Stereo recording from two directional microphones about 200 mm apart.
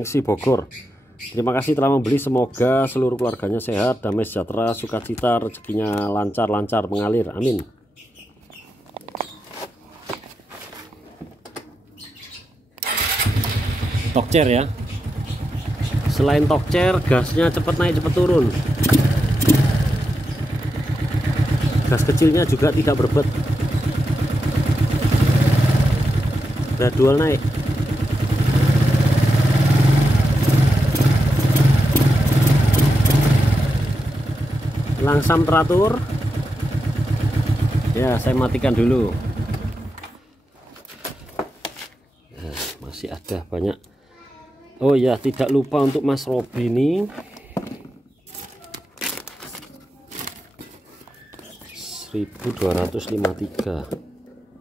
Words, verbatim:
Si Bogor. Terima kasih telah membeli, semoga seluruh keluarganya sehat, damai sejahtera, sukacita, rezekinya lancar-lancar mengalir, amin. Tokcer ya. Selain tokcer, gasnya cepat naik cepat turun. Gas kecilnya juga tidak berbet, gradual naik. Langsam teratur. Ya, saya matikan dulu. Nah, masih ada banyak. Oh ya, tidak lupa untuk Mas Robi ini. seribu dua ratus lima puluh tiga.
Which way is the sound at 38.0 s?
10° left (ahead or behind).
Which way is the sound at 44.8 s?
5° right (ahead or behind).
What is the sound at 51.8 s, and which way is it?
Speech, centre (ahead or behind).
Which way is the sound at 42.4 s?
Centre (ahead or behind).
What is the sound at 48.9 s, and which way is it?
Crumpling, centre (ahead or behind).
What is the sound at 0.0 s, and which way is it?
Speech, 15° left (ahead or behind).